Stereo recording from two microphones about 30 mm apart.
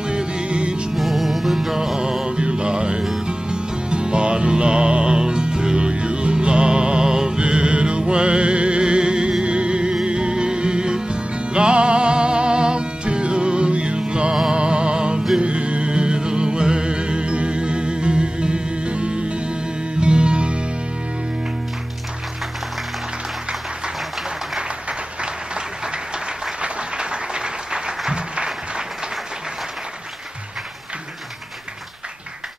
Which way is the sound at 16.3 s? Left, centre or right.
Right.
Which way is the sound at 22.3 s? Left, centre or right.
Centre.